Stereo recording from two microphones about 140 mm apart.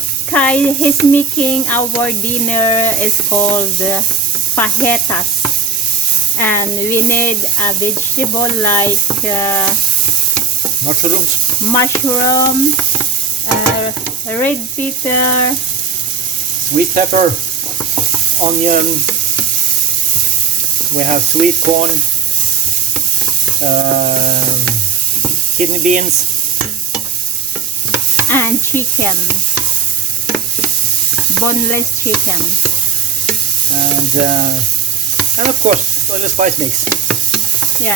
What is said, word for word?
Kai is making our dinner is called fajitas, and we need a vegetable like uh, mushrooms, mushroom, uh, red pepper, sweet pepper, onion. We have sweet corn, um, kidney beans, and chicken. Boneless chicken, and uh, and of course a little spice mix. Yeah.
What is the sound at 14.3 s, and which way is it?
Speech, 15° left (ahead or behind).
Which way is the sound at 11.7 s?
15° left (ahead or behind).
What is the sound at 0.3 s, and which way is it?
Speech, 10° left (ahead or behind).